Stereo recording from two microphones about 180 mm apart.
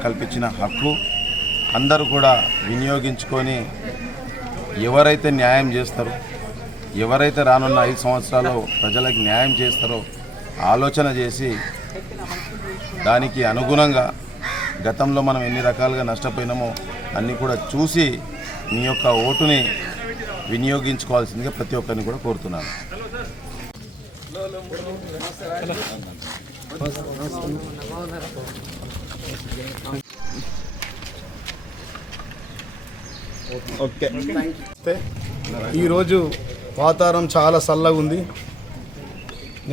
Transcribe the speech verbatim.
కల్పించిన హక్కు అందరూ కూడా వినియోగించుకొని ఎవరైతే న్యాయం చేస్తారో, ఎవరైతే రానున్న ఐదు సంవత్సరాలు ప్రజలకు న్యాయం చేస్తారో ఆలోచన చేసి దానికి అనుగుణంగా గతంలో మనం ఎన్ని రకాలుగా నష్టపోయినామో అన్నీ కూడా చూసి మీ యొక్క ఓటుని వినియోగించుకోవాల్సిందిగా ప్రతి ఒక్కరిని కూడా కోరుతున్నాను. ఓకే, ఈరోజు వాతావరణం చాలా చల్లగా ఉంది.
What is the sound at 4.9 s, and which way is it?
Speech, 5° left (ahead or behind).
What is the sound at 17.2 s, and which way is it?
Speech, 5° left (ahead or behind).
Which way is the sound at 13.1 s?
5° left (ahead or behind).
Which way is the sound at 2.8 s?
30° left (ahead or behind).